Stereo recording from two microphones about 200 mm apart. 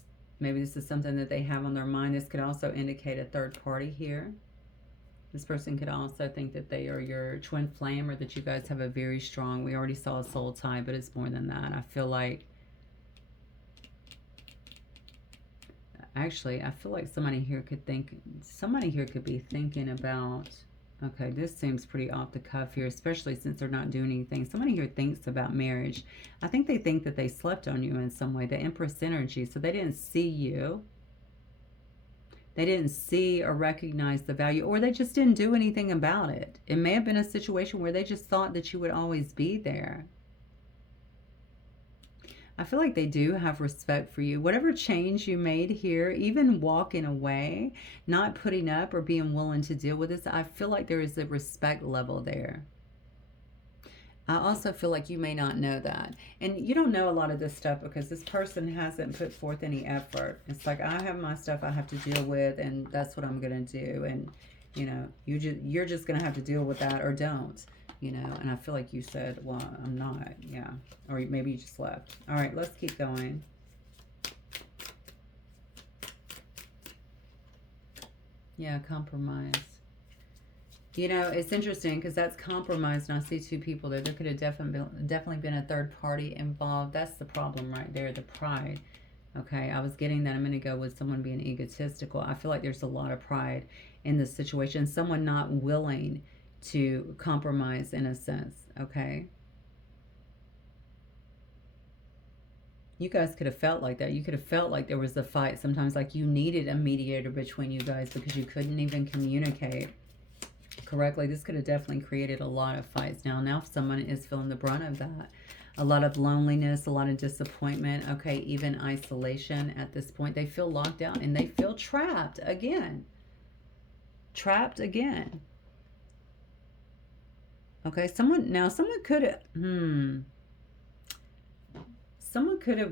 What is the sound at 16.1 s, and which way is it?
Speech, 55° left (ahead or behind).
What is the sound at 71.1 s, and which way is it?
Speech, 50° left (ahead or behind).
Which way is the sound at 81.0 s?
50° left (ahead or behind).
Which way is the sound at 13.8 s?
15° left (ahead or behind).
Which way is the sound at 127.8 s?
45° left (ahead or behind).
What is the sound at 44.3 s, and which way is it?
Speech, 55° left (ahead or behind).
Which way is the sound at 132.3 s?
50° left (ahead or behind).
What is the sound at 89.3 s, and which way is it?
Speech, 55° left (ahead or behind).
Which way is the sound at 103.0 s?
50° left (ahead or behind).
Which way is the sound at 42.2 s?
55° left (ahead or behind).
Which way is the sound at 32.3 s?
55° left (ahead or behind).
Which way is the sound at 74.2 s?
40° left (ahead or behind).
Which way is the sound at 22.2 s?
55° left (ahead or behind).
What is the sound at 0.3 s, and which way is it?
Speech, 50° left (ahead or behind).